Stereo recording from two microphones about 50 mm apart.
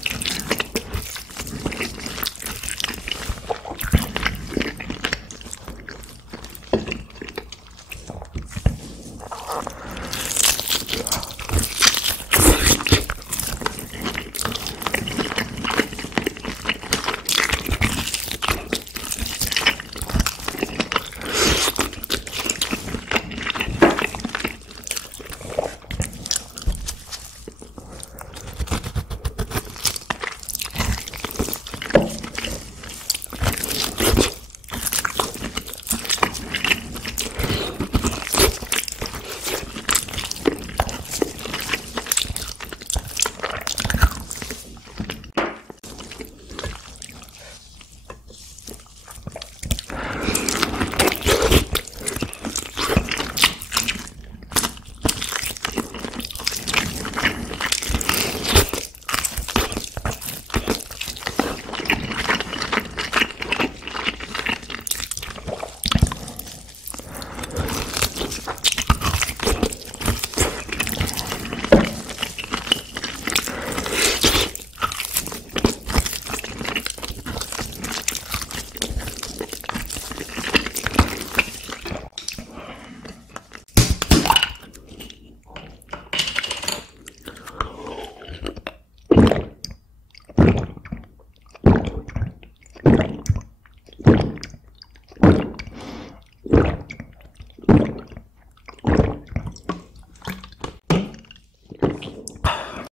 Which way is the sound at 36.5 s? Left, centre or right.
Centre.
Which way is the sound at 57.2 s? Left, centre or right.
Centre.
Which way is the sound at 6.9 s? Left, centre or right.
Right.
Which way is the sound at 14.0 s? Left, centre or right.
Centre.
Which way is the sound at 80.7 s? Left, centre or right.
Centre.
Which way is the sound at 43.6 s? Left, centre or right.
Right.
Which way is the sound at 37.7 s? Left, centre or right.
Centre.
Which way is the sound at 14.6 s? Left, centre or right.
Centre.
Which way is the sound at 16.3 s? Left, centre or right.
Centre.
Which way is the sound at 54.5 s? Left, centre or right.
Centre.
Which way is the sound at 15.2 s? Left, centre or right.
Right.